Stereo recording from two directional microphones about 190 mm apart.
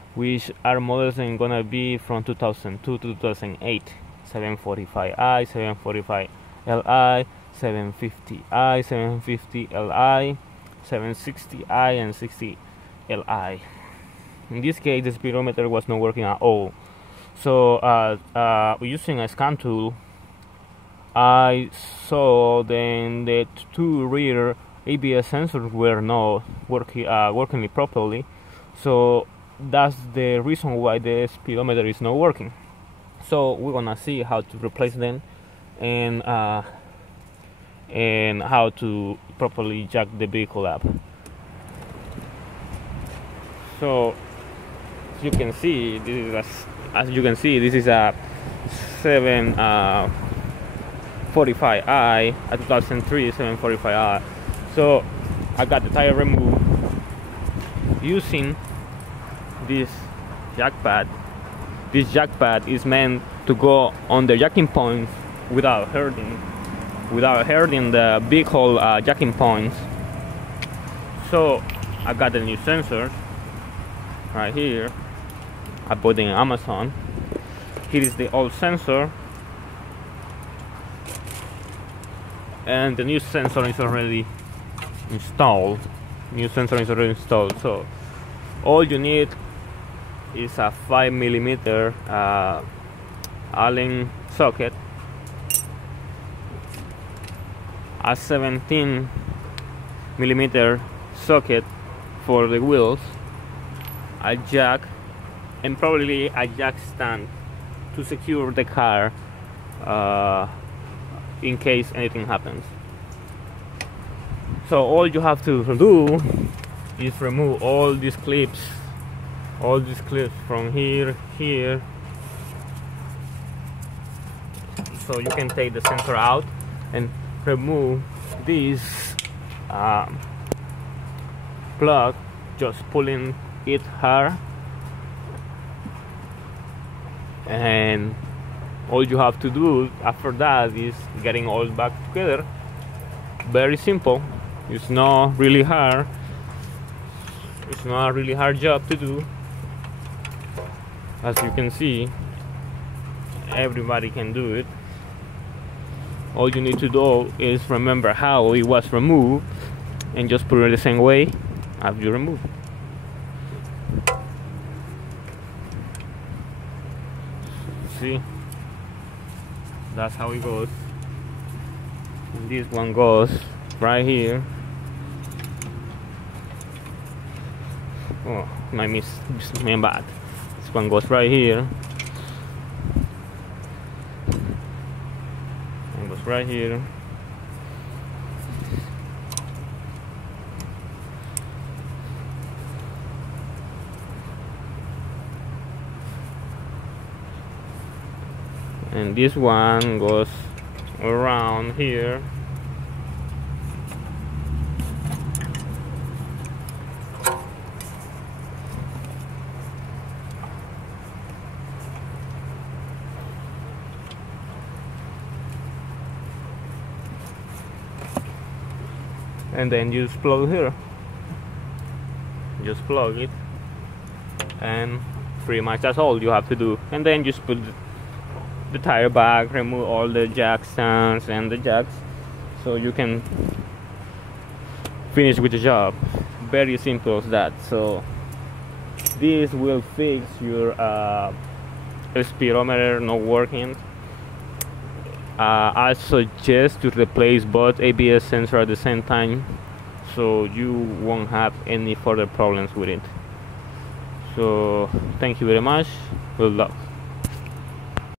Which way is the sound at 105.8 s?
5° left (ahead or behind).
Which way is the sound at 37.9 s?
5° left (ahead or behind).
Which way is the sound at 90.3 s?
15° left (ahead or behind).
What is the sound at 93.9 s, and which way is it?
Music, 15° left (ahead or behind).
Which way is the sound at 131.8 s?
15° left (ahead or behind).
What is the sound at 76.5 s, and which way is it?
Speech, centre (ahead or behind).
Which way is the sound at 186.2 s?
10° left (ahead or behind).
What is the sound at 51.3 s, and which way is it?
Speech, 15° left (ahead or behind).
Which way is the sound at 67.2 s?
20° left (ahead or behind).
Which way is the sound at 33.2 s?
20° right (ahead or behind).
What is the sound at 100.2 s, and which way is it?
Speech, 15° left (ahead or behind).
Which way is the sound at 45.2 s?
5° left (ahead or behind).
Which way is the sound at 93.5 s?
15° left (ahead or behind).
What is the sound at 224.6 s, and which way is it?
Speech, 10° left (ahead or behind).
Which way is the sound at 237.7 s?
20° right (ahead or behind).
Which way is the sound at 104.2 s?
15° left (ahead or behind).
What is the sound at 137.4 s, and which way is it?
Speech, 10° left (ahead or behind).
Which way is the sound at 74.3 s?
15° left (ahead or behind).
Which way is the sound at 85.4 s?
20° left (ahead or behind).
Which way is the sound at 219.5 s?
15° left (ahead or behind).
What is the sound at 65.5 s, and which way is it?
Speech, 5° left (ahead or behind).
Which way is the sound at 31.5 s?
30° left (ahead or behind).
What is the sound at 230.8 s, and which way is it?
Speech, 15° left (ahead or behind).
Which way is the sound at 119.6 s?
15° left (ahead or behind).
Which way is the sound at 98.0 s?
15° left (ahead or behind).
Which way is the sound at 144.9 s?
35° left (ahead or behind).